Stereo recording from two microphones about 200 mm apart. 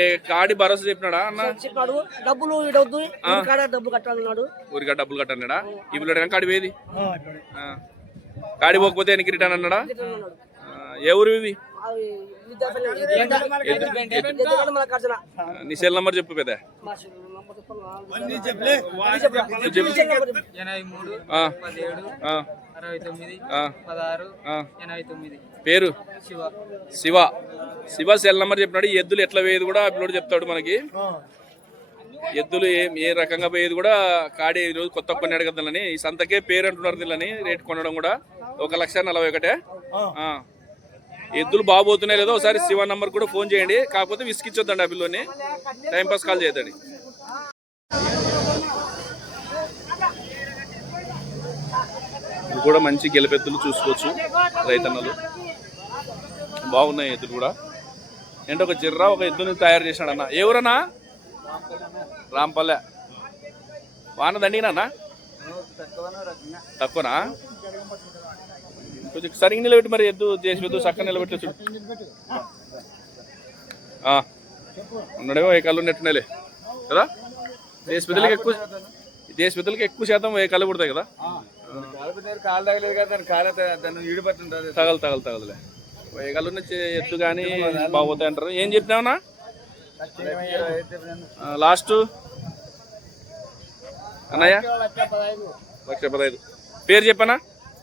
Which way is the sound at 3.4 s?
45° right (ahead or behind).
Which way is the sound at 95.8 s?
5° right (ahead or behind).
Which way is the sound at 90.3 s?
45° left (ahead or behind).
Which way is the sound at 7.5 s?
5° left (ahead or behind).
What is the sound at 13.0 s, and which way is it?
Speech, 25° left (ahead or behind).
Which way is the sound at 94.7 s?
55° left (ahead or behind).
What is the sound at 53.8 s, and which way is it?
Speech, 35° left (ahead or behind).